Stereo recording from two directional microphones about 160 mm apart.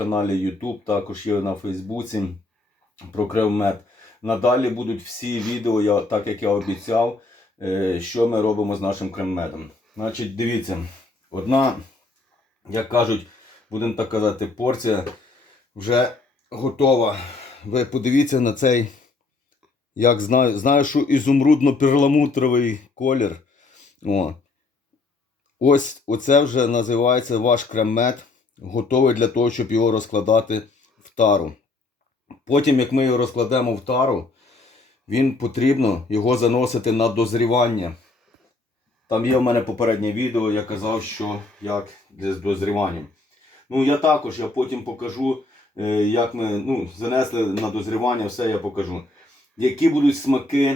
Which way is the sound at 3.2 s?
15° left (ahead or behind).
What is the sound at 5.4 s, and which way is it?
Speech, centre (ahead or behind).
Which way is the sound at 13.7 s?
20° left (ahead or behind).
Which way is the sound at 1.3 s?
25° left (ahead or behind).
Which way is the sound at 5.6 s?
20° left (ahead or behind).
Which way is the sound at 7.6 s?
15° left (ahead or behind).